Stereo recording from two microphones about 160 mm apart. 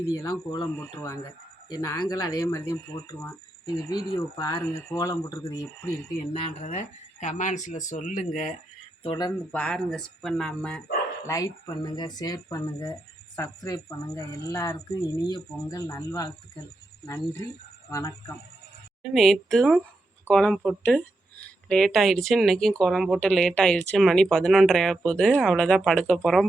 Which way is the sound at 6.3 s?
45° left (ahead or behind).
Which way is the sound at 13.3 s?
20° left (ahead or behind).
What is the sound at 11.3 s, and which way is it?
Speech, 20° left (ahead or behind).